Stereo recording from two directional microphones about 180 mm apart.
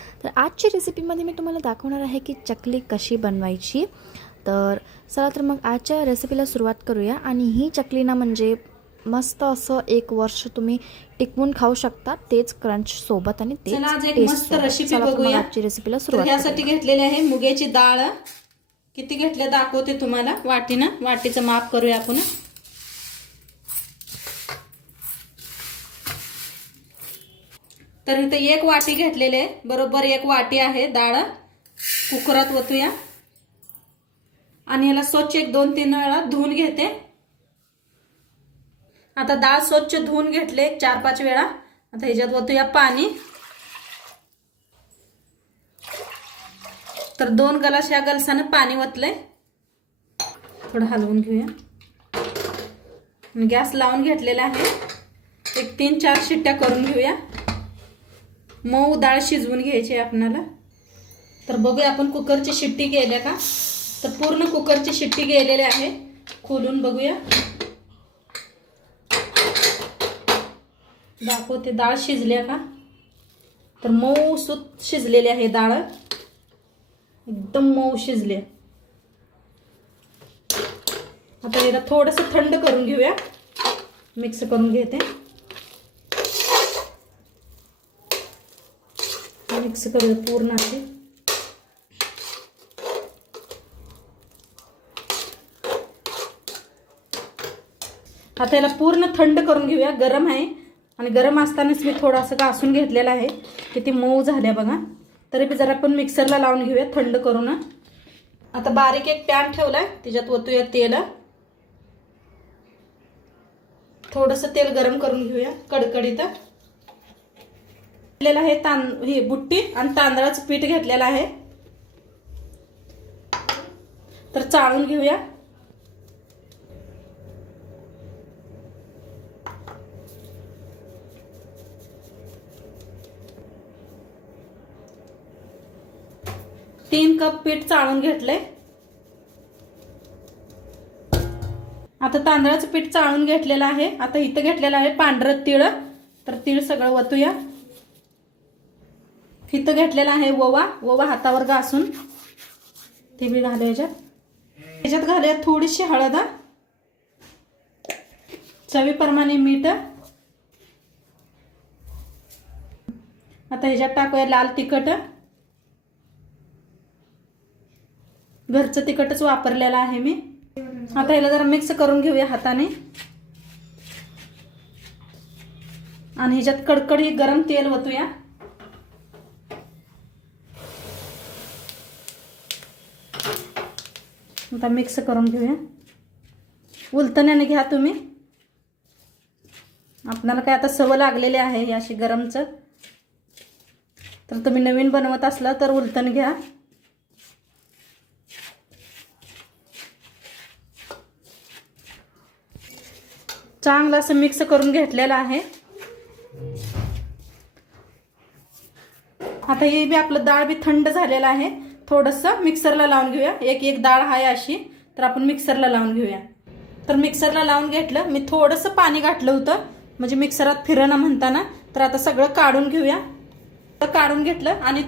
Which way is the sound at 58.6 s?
60° right (ahead or behind).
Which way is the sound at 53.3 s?
65° right (ahead or behind).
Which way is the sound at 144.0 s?
20° right (ahead or behind).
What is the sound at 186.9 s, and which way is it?
A woman's voice, 15° right (ahead or behind).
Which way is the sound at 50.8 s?
65° right (ahead or behind).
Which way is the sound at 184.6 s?
15° right (ahead or behind).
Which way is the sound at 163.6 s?
25° right (ahead or behind).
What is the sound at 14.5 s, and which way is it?
Speech, 50° left (ahead or behind).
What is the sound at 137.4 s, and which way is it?
Speech, 30° right (ahead or behind).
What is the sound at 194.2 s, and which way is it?
A woman's voice, 15° right (ahead or behind).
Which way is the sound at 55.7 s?
60° right (ahead or behind).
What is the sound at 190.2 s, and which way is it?
A woman's voice, 20° right (ahead or behind).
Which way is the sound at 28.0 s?
55° left (ahead or behind).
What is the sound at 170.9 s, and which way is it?
A woman's voice, 25° right (ahead or behind).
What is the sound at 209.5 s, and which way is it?
A woman's voice, 20° right (ahead or behind).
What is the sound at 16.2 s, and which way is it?
Speech, 50° left (ahead or behind).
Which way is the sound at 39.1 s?
65° right (ahead or behind).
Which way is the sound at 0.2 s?
40° right (ahead or behind).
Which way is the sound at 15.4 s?
40° right (ahead or behind).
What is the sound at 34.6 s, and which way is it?
A woman's voice, 55° right (ahead or behind).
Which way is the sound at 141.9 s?
25° right (ahead or behind).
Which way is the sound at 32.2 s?
50° left (ahead or behind).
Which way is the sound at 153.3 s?
25° right (ahead or behind).